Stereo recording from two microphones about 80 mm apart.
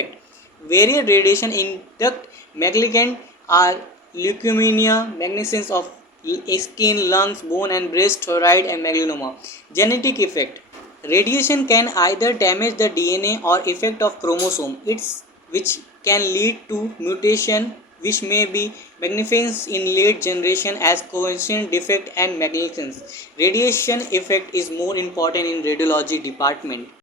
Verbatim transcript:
Various radiation induct malignant are leukemia, malignancies of skin, lungs, bone and breast, thyroid and melanoma. Genetic effect. Radiation can either damage the D N A or effect of chromosome, it's which can lead to mutation which may be magnified in late generation as congenital defect and malignancies. Radiation effect is more important in radiology department.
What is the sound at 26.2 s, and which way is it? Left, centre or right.
Speech, left.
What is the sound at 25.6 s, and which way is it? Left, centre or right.
Speech, left.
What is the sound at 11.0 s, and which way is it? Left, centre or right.
Speech, left.